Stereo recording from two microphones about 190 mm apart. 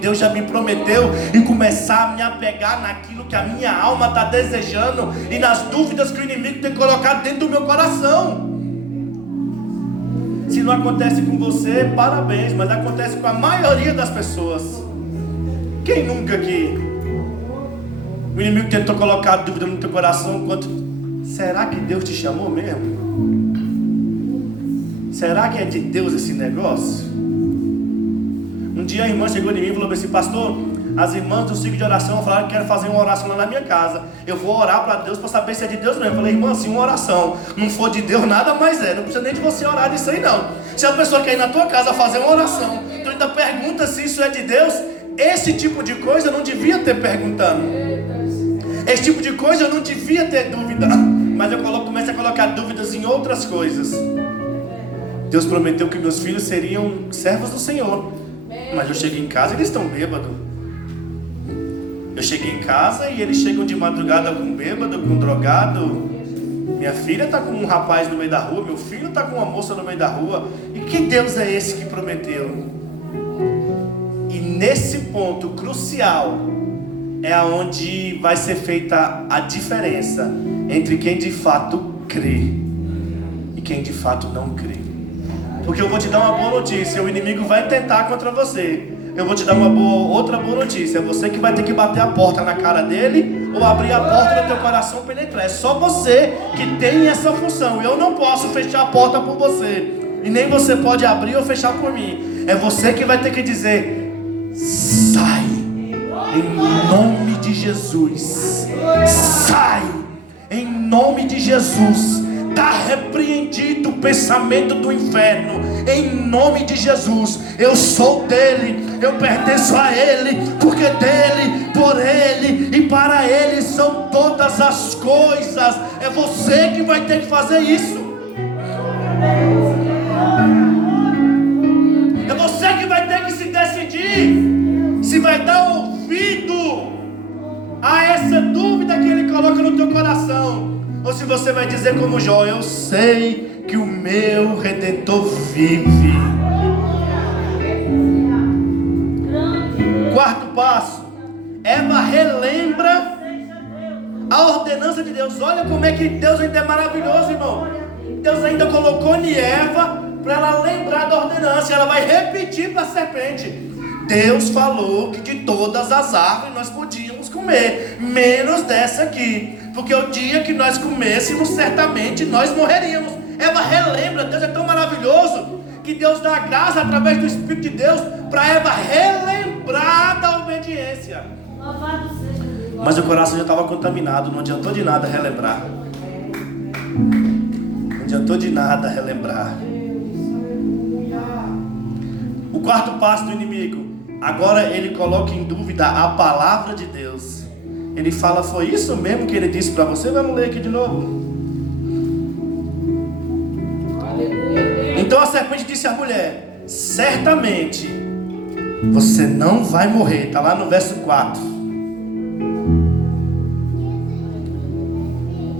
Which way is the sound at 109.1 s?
45° right (ahead or behind).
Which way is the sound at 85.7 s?
45° right (ahead or behind).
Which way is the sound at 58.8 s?
45° right (ahead or behind).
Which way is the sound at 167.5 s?
45° right (ahead or behind).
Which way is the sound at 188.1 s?
45° right (ahead or behind).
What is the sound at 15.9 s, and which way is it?
Music, 45° right (ahead or behind).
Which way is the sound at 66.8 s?
45° right (ahead or behind).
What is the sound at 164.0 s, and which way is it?
Speech, 45° right (ahead or behind).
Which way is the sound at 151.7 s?
45° right (ahead or behind).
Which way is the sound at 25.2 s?
45° right (ahead or behind).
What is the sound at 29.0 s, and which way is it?
Speech, 45° right (ahead or behind).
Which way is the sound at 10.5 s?
45° right (ahead or behind).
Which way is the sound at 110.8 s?
45° right (ahead or behind).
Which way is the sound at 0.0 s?
45° right (ahead or behind).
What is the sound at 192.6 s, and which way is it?
A man's voice, 45° right (ahead or behind).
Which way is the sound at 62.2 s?
45° right (ahead or behind).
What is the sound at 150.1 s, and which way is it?
Music, 50° right (ahead or behind).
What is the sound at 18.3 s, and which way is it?
Music, 45° right (ahead or behind).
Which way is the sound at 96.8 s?
45° right (ahead or behind).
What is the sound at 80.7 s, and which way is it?
Speech, 45° right (ahead or behind).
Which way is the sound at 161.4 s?
45° right (ahead or behind).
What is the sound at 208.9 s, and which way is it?
A man's voice, 50° right (ahead or behind).